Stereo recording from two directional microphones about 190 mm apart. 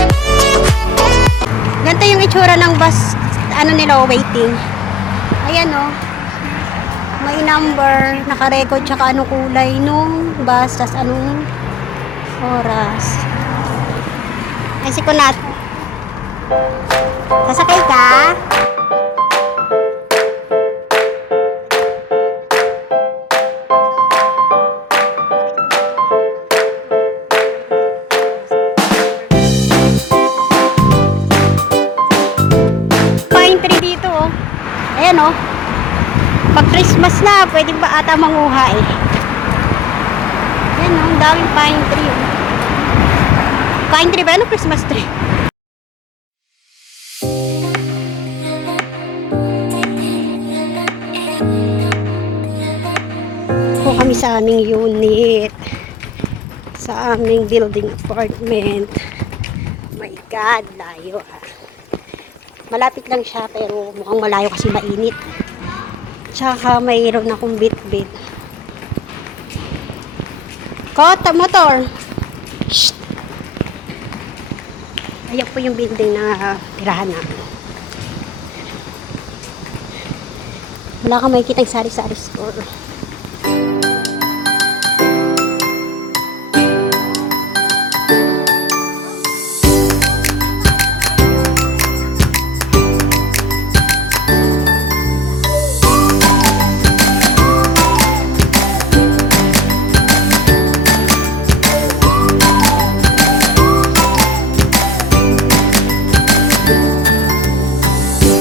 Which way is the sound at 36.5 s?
Centre (ahead or behind).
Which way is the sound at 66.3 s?
15° right (ahead or behind).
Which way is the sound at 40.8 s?
5° left (ahead or behind).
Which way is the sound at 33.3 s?
5° right (ahead or behind).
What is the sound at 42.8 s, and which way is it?
Vehicle, 10° left (ahead or behind).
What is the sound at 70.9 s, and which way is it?
Speech, 20° right (ahead or behind).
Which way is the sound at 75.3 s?
5° right (ahead or behind).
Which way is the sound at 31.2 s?
Centre (ahead or behind).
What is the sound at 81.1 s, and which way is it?
Speech, 20° right (ahead or behind).